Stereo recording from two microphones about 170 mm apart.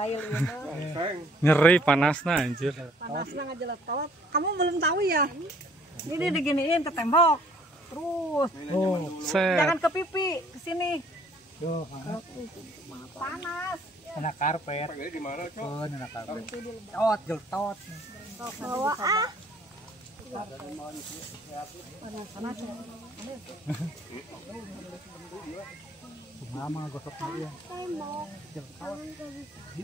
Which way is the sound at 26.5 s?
15° left (ahead or behind).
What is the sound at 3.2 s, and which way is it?
Speech, 75° right (ahead or behind).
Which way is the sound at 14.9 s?
50° left (ahead or behind).